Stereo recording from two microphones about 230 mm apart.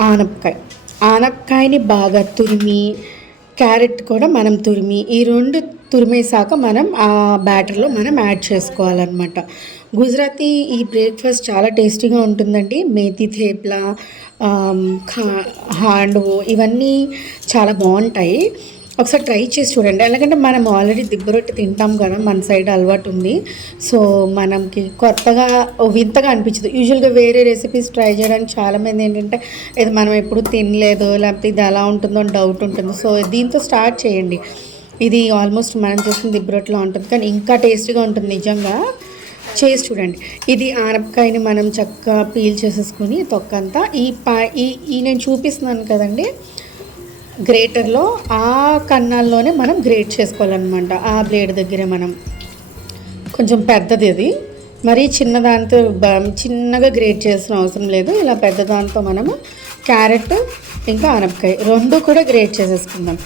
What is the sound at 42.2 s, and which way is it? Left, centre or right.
A woman's voice, right.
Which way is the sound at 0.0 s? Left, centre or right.
Right.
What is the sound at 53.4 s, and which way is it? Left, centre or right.
A woman's voice, right.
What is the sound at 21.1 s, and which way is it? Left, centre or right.
Speech, right.